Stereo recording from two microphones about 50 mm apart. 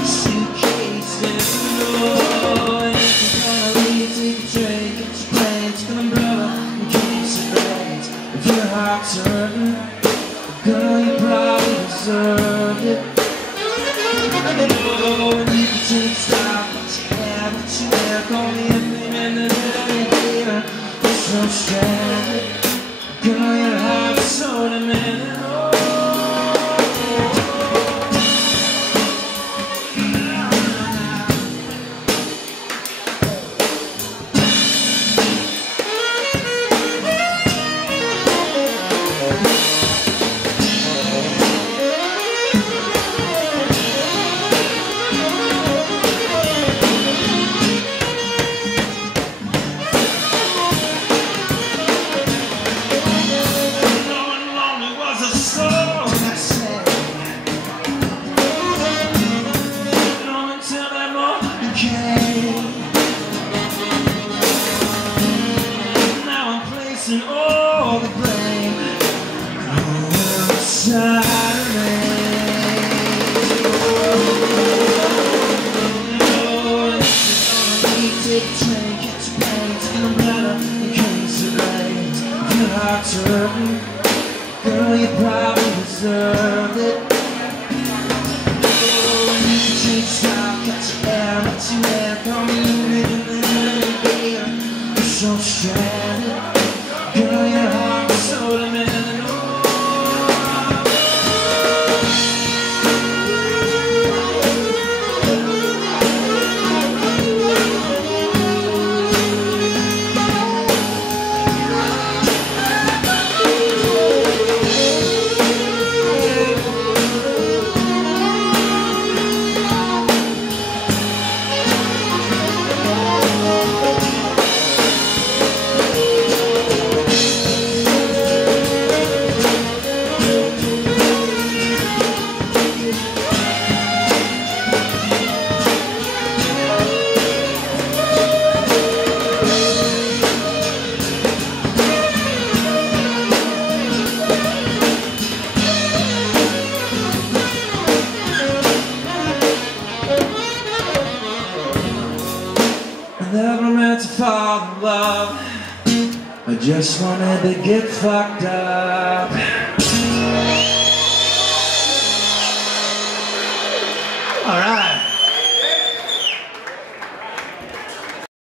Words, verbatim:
Suitcase and Lord, if you're gonna leave, take a drink, get your plans, come and brother, and keep some brains. If your heart's hurting, girl, you probably deserved it. Lord, you can take stock, what you have, what you have, call me a thing and the day, you're so stranded. Girl, your heart's so demanding. And all the blame on Saturday. Oh, if you're gonna leave, take a train, catch a plane, take an umbrella in case it rains. If your heart's hurting, girl, you probably deserved it. Oh, you can change style, catch your air, what you have, call me a nigga, you're so stranded. Girl, your heart's so demanding. Never meant to fall in love, I just wanted to get fucked up. All right.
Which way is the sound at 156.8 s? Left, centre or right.
Centre.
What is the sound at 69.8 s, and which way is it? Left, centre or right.
Music, centre.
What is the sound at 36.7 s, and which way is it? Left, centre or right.
Music, centre.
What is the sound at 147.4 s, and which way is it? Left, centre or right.
Music, centre.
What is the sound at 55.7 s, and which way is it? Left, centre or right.
Music, centre.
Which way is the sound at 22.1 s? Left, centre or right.
Left.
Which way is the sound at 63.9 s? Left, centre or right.
Centre.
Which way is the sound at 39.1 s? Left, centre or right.
Centre.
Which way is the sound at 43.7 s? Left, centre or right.
Centre.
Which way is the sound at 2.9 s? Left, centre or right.
Left.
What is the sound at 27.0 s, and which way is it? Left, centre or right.
Drum, centre.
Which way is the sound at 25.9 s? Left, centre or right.
Centre.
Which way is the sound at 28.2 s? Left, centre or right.
Left.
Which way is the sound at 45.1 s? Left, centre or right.
Centre.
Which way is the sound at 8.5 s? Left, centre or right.
Centre.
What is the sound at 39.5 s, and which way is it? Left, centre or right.
Drum kit, left.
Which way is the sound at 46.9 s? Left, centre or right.
Left.